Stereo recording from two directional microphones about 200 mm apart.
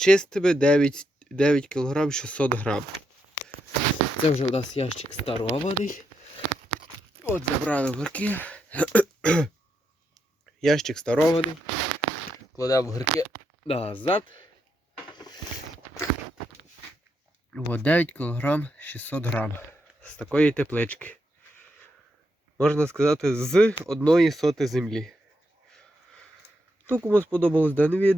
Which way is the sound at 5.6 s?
40° left (ahead or behind).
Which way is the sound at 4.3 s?
30° left (ahead or behind).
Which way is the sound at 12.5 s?
15° left (ahead or behind).